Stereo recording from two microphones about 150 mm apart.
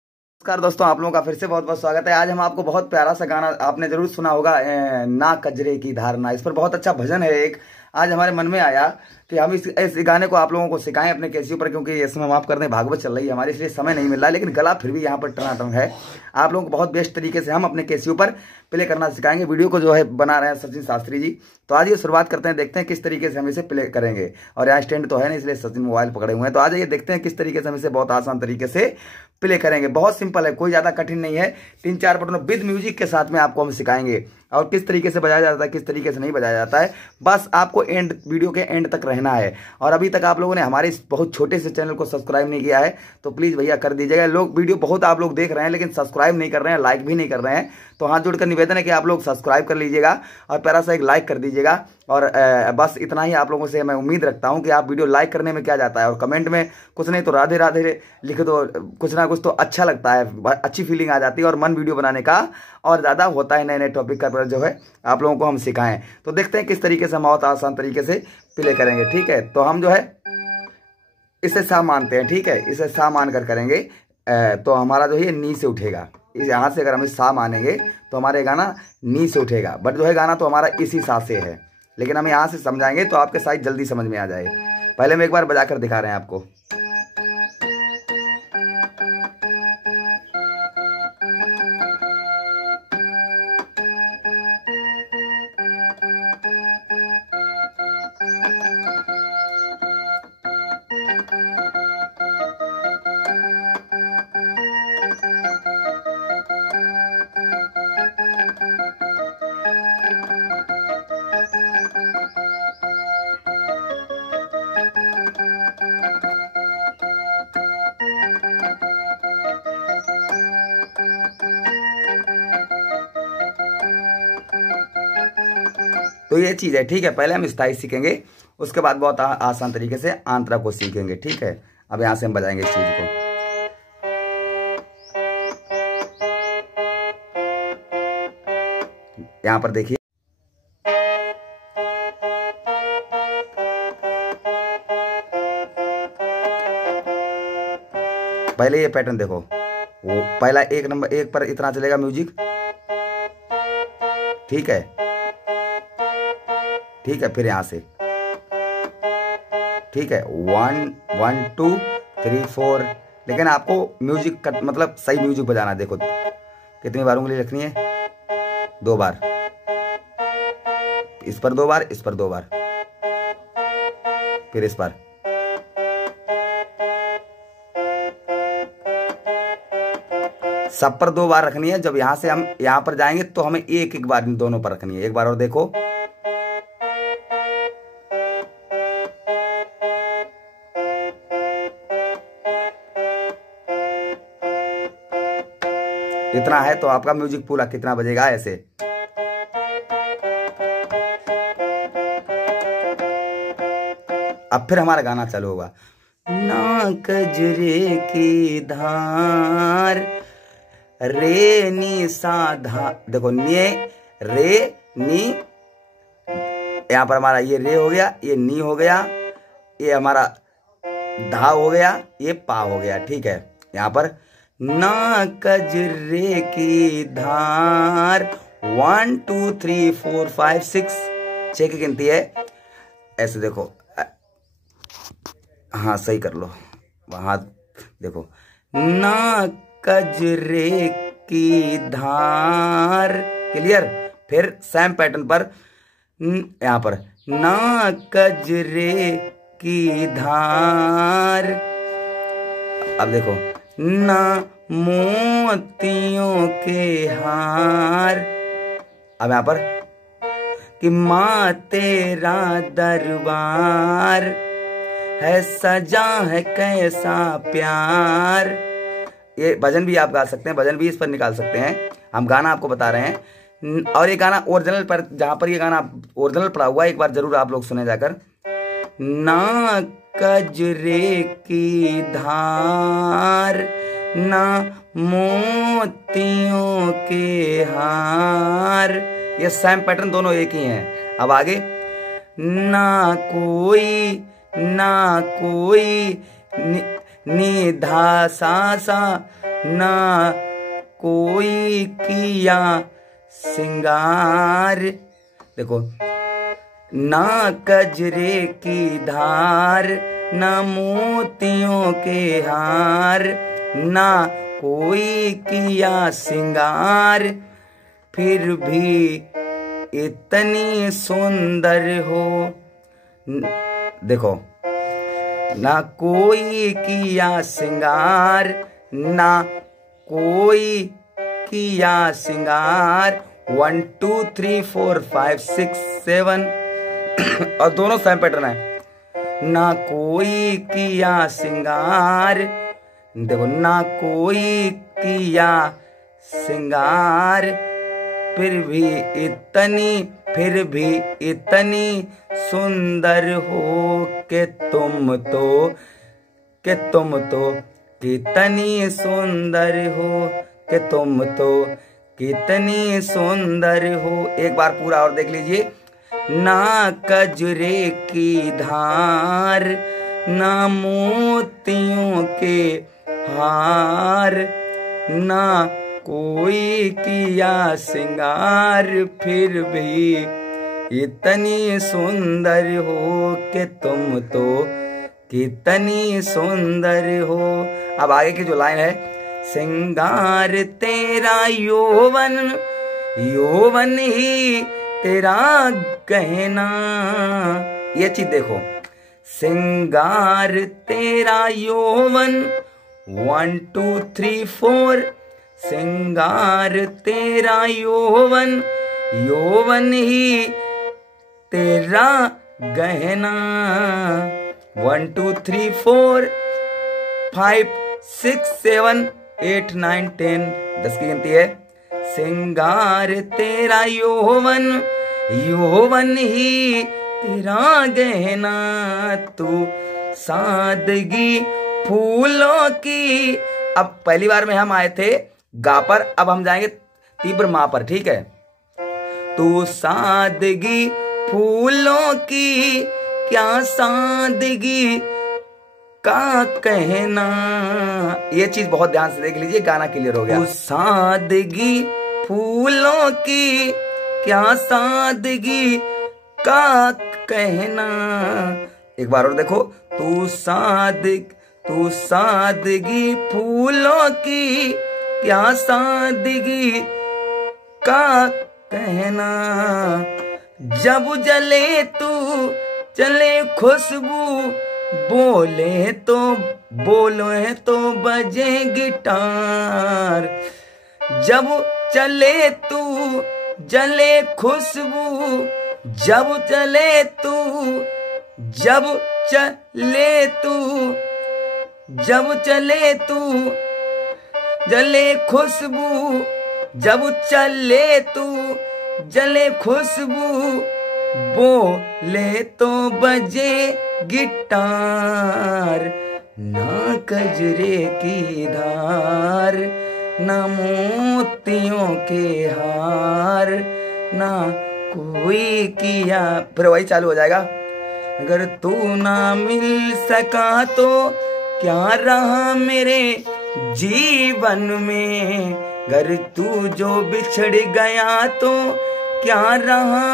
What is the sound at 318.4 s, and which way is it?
Music, 10° left (ahead or behind).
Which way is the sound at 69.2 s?
15° left (ahead or behind).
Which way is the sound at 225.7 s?
10° left (ahead or behind).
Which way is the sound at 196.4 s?
15° left (ahead or behind).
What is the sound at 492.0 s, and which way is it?
Music, centre (ahead or behind).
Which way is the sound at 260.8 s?
15° left (ahead or behind).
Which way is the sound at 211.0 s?
5° left (ahead or behind).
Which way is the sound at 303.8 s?
5° left (ahead or behind).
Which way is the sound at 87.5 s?
40° right (ahead or behind).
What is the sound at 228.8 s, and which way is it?
Speech, 5° left (ahead or behind).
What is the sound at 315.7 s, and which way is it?
Music, 10° left (ahead or behind).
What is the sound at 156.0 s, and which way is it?
Music, 50° right (ahead or behind).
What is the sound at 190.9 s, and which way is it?
Music, 50° right (ahead or behind).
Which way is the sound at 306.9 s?
10° left (ahead or behind).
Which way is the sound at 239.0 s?
10° left (ahead or behind).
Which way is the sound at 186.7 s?
50° right (ahead or behind).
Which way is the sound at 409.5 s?
Centre (ahead or behind).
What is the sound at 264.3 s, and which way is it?
Music, 55° left (ahead or behind).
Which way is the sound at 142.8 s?
50° right (ahead or behind).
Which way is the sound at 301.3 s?
5° left (ahead or behind).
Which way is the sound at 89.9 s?
35° right (ahead or behind).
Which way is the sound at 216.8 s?
5° left (ahead or behind).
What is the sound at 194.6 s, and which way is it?
Music, 50° right (ahead or behind).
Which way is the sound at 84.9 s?
10° left (ahead or behind).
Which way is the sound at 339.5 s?
5° left (ahead or behind).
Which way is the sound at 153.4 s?
50° right (ahead or behind).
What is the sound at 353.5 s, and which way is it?
Mantra, 50° left (ahead or behind).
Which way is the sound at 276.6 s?
Centre (ahead or behind).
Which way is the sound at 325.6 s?
10° left (ahead or behind).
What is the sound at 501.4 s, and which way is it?
Music, centre (ahead or behind).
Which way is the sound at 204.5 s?
10° left (ahead or behind).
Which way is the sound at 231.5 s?
Centre (ahead or behind).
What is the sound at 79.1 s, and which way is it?
Speech, 15° left (ahead or behind).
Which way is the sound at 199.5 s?
55° right (ahead or behind).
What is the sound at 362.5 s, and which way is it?
Music, 10° left (ahead or behind).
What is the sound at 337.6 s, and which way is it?
Speech, centre (ahead or behind).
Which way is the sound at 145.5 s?
50° right (ahead or behind).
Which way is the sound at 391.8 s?
10° left (ahead or behind).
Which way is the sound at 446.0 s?
Centre (ahead or behind).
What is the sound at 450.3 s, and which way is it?
Music, 5° left (ahead or behind).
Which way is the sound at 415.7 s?
Centre (ahead or behind).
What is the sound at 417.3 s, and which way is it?
Mantra, centre (ahead or behind).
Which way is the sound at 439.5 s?
Centre (ahead or behind).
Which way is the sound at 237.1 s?
5° left (ahead or behind).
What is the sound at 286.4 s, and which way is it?
Speech, 5° left (ahead or behind).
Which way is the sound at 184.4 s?
10° left (ahead or behind).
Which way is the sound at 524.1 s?
5° left (ahead or behind).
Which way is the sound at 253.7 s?
5° left (ahead or behind).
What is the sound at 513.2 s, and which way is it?
Speech, centre (ahead or behind).